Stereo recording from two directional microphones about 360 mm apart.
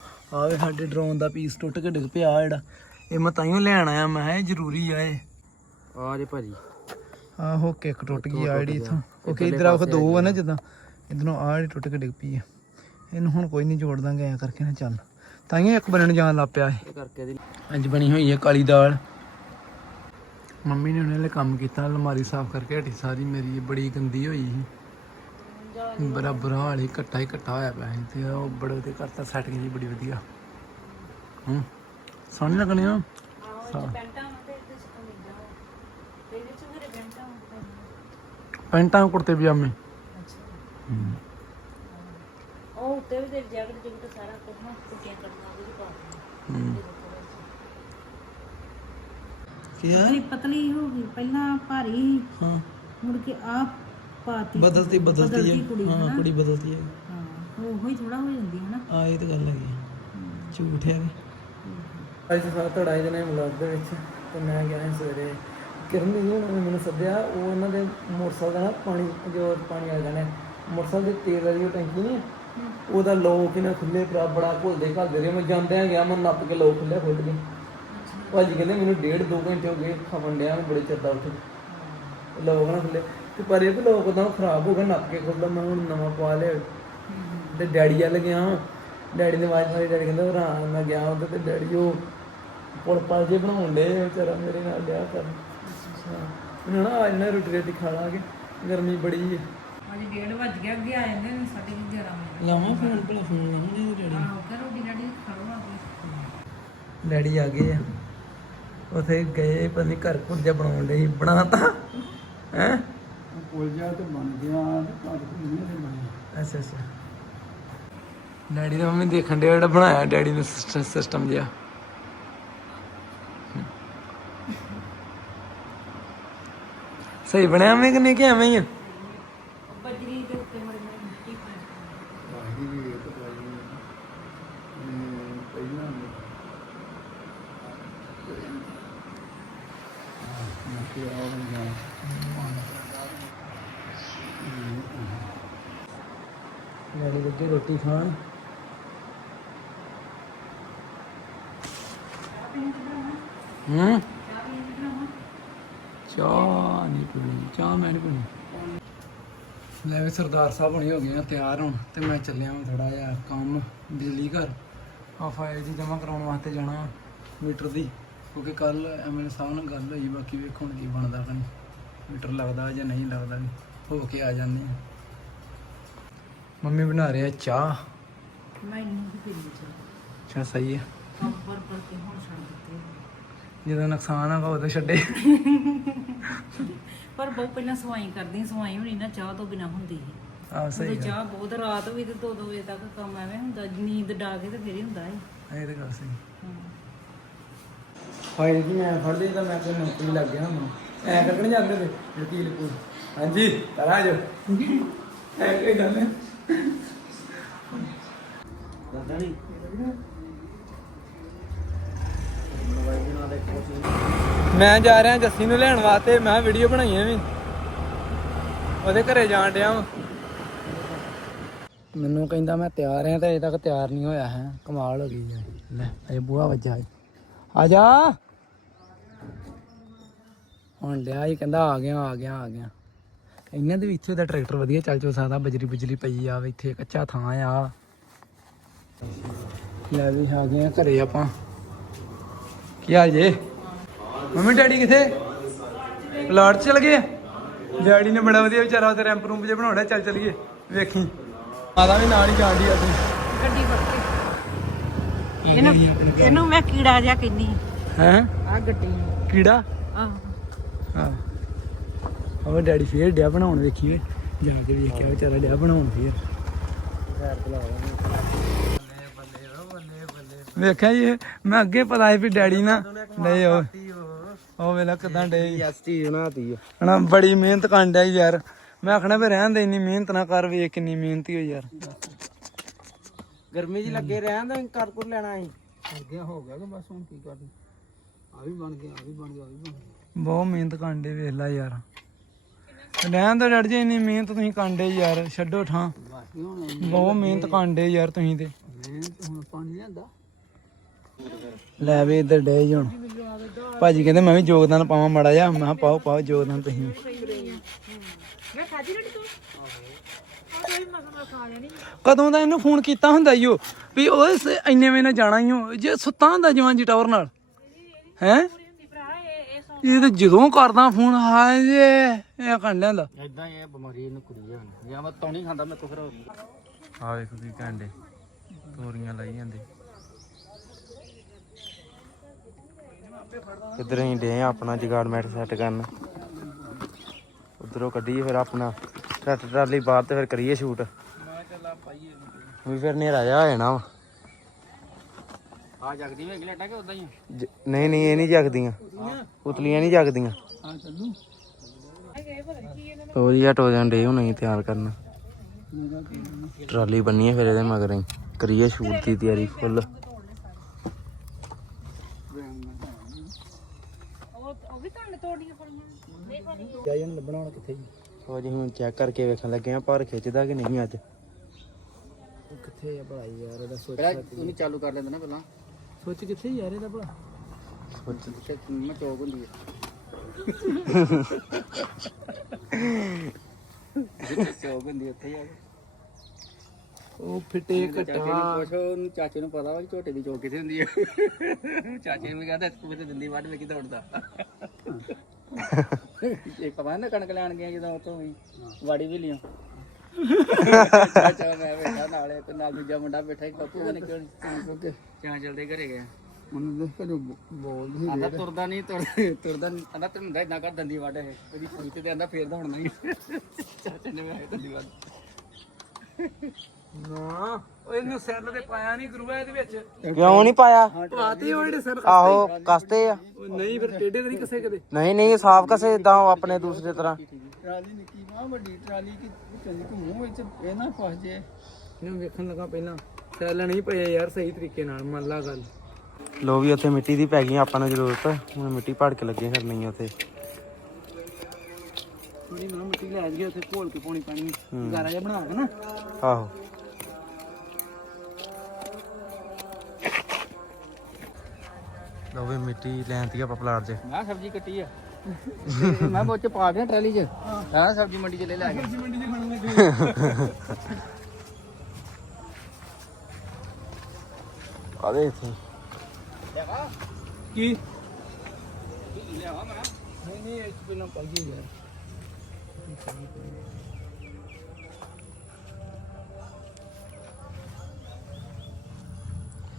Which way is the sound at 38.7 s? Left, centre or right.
Centre.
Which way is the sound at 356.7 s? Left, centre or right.
Centre.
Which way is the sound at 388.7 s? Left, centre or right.
Left.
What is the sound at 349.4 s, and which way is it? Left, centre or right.
Speech, centre.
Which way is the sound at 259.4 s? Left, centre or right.
Right.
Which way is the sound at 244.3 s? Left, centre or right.
Centre.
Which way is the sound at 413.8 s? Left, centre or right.
Centre.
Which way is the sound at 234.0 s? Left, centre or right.
Centre.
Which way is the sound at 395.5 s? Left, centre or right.
Centre.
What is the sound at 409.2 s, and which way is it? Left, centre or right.
Speech, left.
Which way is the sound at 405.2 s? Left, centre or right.
Right.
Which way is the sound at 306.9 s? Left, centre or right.
Left.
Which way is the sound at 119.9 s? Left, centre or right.
Centre.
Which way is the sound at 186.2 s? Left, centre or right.
Centre.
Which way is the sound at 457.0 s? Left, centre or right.
Left.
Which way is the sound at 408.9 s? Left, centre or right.
Centre.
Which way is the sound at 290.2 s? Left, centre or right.
Centre.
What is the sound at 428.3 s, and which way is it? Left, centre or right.
Speech, centre.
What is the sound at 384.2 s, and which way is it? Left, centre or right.
Speech, centre.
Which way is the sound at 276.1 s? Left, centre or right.
Centre.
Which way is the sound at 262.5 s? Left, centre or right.
Centre.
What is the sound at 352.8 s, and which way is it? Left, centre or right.
Speech, centre.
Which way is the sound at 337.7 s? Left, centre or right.
Centre.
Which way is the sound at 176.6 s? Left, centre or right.
Centre.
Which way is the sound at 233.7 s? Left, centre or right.
Right.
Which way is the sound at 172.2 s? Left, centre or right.
Centre.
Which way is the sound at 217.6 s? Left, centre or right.
Centre.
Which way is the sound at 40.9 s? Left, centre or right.
Centre.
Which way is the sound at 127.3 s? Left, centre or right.
Centre.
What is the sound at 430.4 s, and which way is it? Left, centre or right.
Speech, left.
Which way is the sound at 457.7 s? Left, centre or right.
Centre.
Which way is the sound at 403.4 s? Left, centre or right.
Left.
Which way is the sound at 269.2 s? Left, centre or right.
Centre.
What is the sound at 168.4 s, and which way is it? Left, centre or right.
Speech, left.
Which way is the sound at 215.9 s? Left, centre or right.
Centre.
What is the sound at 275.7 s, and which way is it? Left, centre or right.
Speech, left.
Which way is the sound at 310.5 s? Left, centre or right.
Left.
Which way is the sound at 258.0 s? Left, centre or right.
Right.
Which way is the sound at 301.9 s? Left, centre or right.
Centre.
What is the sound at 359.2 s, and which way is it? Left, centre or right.
Speech, centre.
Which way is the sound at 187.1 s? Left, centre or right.
Centre.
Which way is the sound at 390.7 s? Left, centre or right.
Right.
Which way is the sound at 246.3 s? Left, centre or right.
Centre.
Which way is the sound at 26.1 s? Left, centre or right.
Centre.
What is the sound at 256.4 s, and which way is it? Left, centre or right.
A man's voice, centre.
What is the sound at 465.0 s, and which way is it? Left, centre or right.
Speech, centre.